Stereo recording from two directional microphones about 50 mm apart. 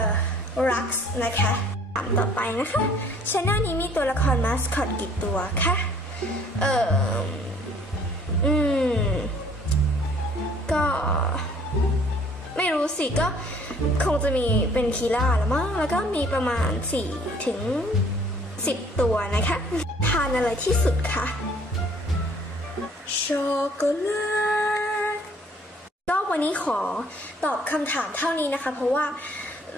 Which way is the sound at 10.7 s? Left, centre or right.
Centre.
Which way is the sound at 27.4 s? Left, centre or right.
Left.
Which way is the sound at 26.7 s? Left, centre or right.
Centre.